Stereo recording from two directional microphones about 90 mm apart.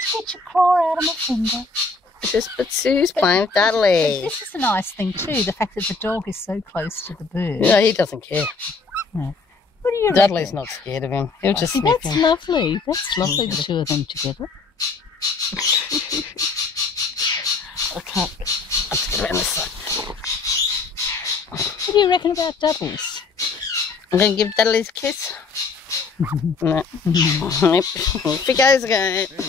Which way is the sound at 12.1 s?
50° left (ahead or behind).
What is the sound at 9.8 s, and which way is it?
Speech, 30° left (ahead or behind).